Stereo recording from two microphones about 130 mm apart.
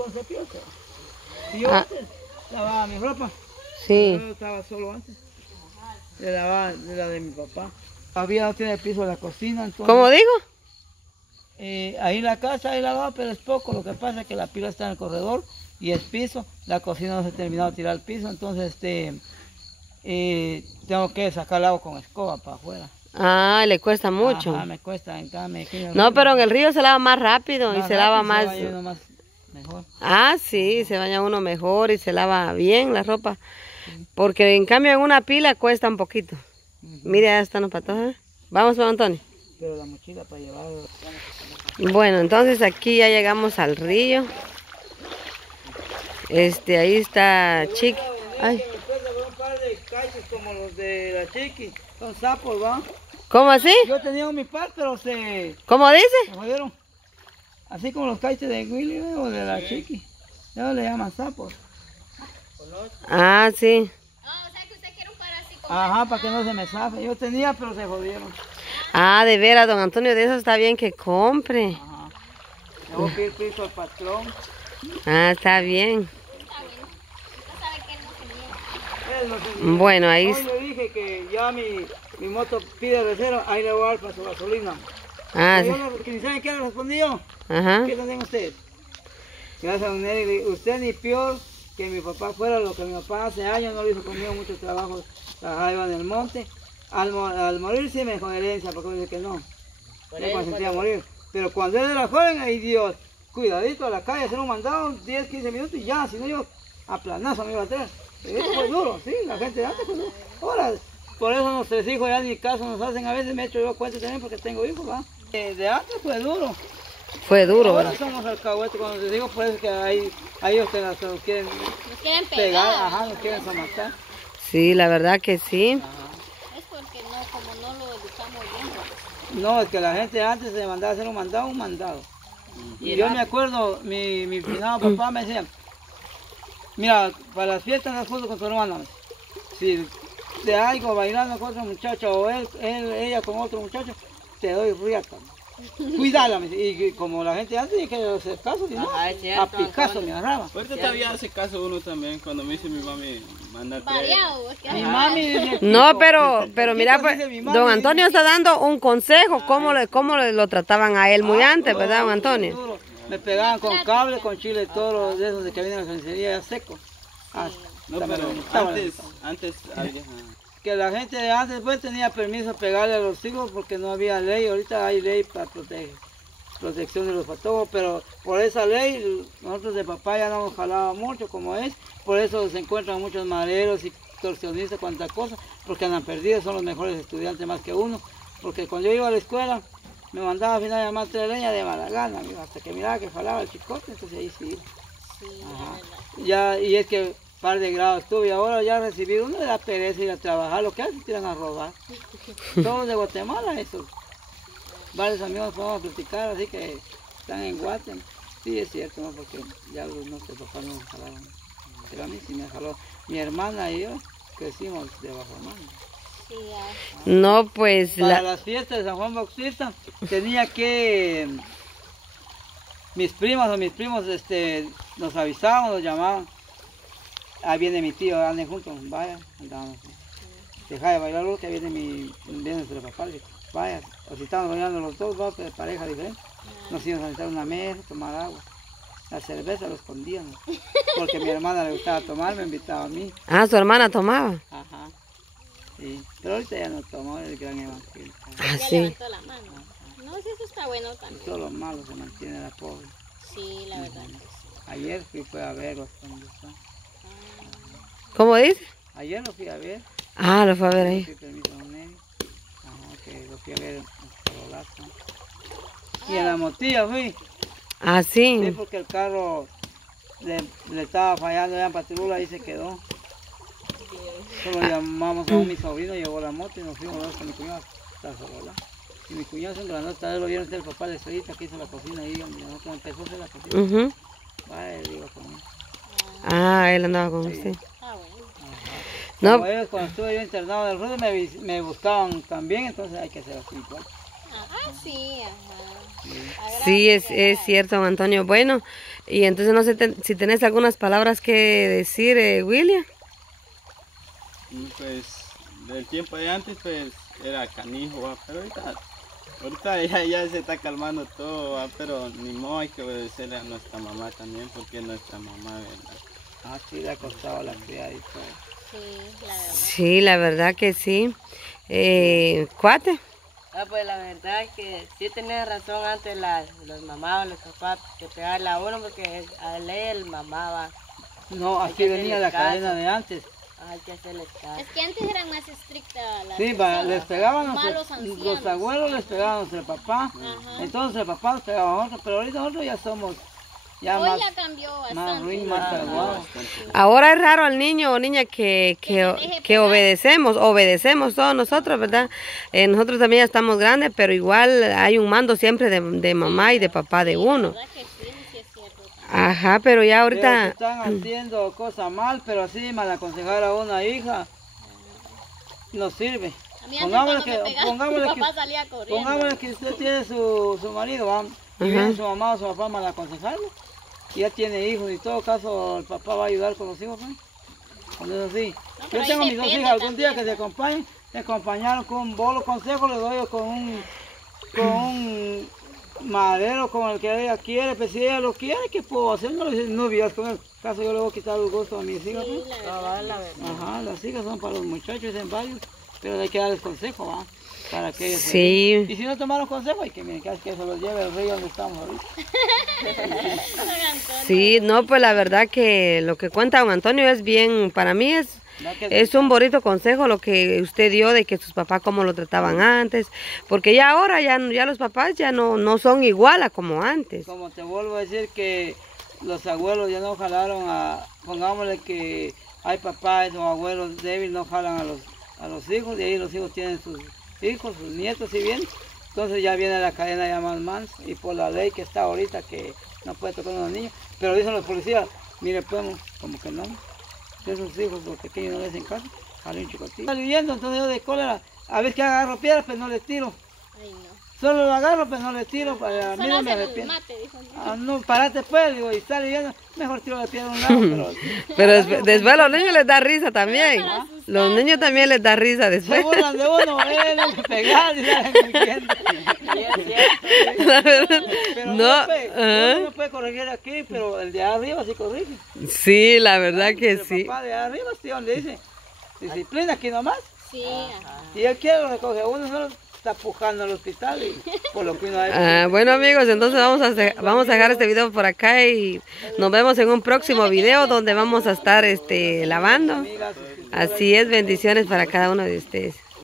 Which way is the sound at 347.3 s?
5° left (ahead or behind).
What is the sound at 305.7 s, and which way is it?
Speech, 30° left (ahead or behind).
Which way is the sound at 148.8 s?
20° right (ahead or behind).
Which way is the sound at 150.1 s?
10° left (ahead or behind).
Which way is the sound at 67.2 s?
15° left (ahead or behind).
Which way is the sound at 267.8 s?
5° left (ahead or behind).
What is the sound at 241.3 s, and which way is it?
Speech, 5° left (ahead or behind).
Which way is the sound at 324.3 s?
10° right (ahead or behind).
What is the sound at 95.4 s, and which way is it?
Speech, 35° left (ahead or behind).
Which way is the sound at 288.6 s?
Centre (ahead or behind).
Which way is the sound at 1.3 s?
30° right (ahead or behind).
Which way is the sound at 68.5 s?
Centre (ahead or behind).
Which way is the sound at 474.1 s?
55° right (ahead or behind).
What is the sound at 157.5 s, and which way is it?
Speech, 5° left (ahead or behind).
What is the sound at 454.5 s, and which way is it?
Speech, centre (ahead or behind).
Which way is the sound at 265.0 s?
50° right (ahead or behind).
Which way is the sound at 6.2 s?
90° left.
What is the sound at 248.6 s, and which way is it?
Speech, 60° right (ahead or behind).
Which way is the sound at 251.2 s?
5° left (ahead or behind).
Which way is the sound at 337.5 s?
60° right (ahead or behind).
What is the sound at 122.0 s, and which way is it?
Speech, 50° right (ahead or behind).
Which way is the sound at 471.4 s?
Centre (ahead or behind).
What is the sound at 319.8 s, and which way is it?
Speech, 5° right (ahead or behind).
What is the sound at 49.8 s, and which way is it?
Speech, 85° left.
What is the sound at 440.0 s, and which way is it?
Speech, 5° left (ahead or behind).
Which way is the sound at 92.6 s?
35° left (ahead or behind).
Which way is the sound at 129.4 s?
15° left (ahead or behind).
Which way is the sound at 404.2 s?
Centre (ahead or behind).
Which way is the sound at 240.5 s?
60° right (ahead or behind).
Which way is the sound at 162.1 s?
5° left (ahead or behind).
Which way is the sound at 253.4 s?
50° right (ahead or behind).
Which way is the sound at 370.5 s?
15° left (ahead or behind).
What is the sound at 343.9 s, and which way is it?
Speech, 55° right (ahead or behind).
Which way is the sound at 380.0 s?
15° left (ahead or behind).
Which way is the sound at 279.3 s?
5° left (ahead or behind).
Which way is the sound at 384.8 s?
10° left (ahead or behind).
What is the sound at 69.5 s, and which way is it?
Speech, centre (ahead or behind).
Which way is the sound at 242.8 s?
Centre (ahead or behind).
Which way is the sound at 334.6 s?
70° right (ahead or behind).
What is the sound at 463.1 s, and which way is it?
Speech, centre (ahead or behind).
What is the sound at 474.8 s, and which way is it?
Speech, 5° left (ahead or behind).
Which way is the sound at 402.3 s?
65° right (ahead or behind).